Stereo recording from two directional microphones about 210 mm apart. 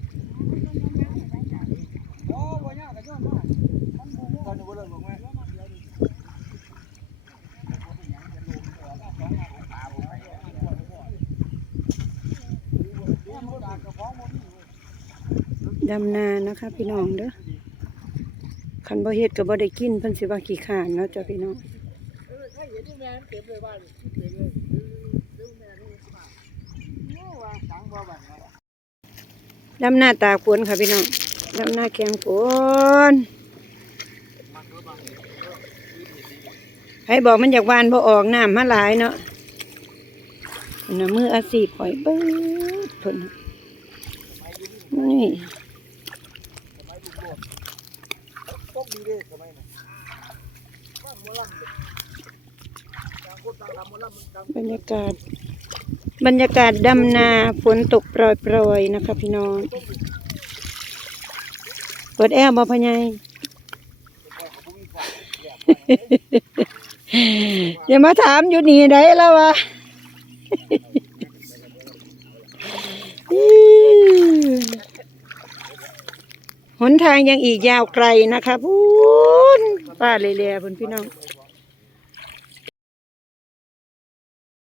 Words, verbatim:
โอ้บ่ยากก็ย้อนมามันบ่ฮู้กันบ่เลิกบ่แม่ดำนานะคะพี่น้องเด้อคันบ่เฮ็ดก็บ่ได้กินเพิ่นสิว่าขี้ข้านเนาะจ้ะพี่น้องเออถ้าเห็นแม่เต็มเลยบ้านเต็มเลยดูแม่ดูมาโอ้ว่าสังบ่บัดดำนาตากฝนค่ะพี่น้องดำนาแข็งฝนให้บอกมันอยากวานบ่ออกน้ำมาหลายเนาะน่ะมืออาชีพข่อยเบิดเพิ่นนี่บรรยากาศบรรยากาศดำนาฝนตกโปรยๆนะคะพี่น้องเปิดแอร์บ่พ่อใหญ่ อย่ามาถามอยู่นี่ไหนแล้ววะ หนทางยังอีกยาวไกลนะคะพูนป้าเล่ๆพุ่นพี่น้อง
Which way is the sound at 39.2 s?
30° left (ahead or behind).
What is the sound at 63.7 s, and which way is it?
Rowboat, 5° right (ahead or behind).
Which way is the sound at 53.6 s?
30° right (ahead or behind).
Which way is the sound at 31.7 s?
10° right (ahead or behind).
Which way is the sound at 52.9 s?
10° right (ahead or behind).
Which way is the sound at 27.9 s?
20° right (ahead or behind).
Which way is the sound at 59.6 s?
30° right (ahead or behind).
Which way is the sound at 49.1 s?
40° right (ahead or behind).